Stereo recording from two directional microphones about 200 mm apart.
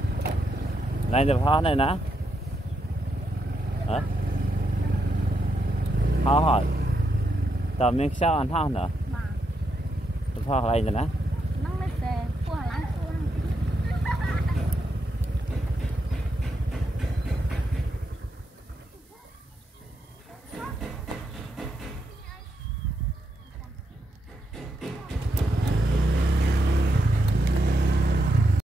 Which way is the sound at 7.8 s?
35° left (ahead or behind).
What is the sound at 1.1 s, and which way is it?
Speech, 30° left (ahead or behind).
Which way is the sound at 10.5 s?
30° left (ahead or behind).